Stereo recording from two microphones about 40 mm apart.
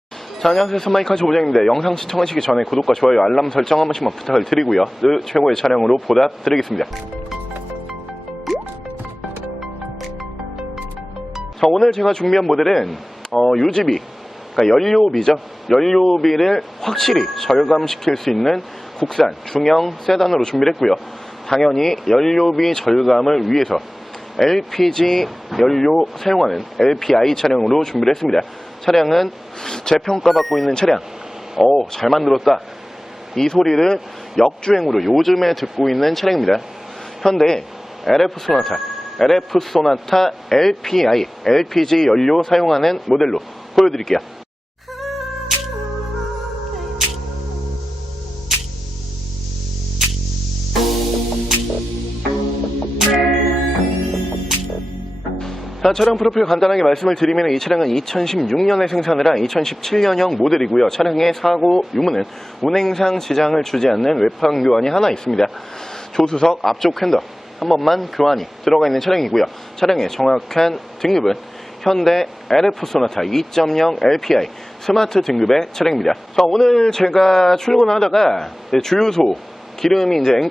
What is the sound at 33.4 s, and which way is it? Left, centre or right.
A man's voice, centre.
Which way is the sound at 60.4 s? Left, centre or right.
Centre.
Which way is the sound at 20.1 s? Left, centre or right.
Centre.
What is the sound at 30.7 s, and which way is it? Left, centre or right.
Speech, centre.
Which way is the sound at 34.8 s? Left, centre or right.
Centre.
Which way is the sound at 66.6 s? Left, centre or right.
Centre.